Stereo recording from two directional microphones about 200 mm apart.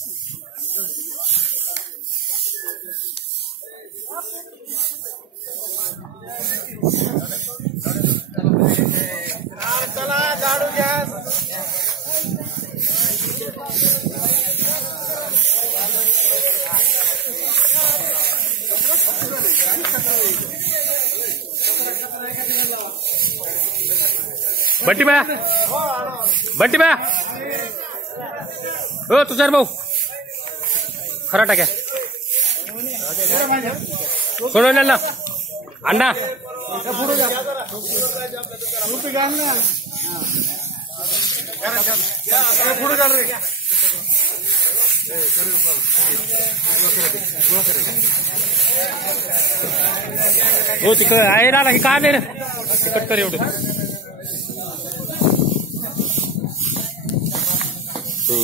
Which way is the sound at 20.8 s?
55° right (ahead or behind).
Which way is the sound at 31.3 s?
Centre (ahead or behind).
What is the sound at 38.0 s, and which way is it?
Speech, 15° right (ahead or behind).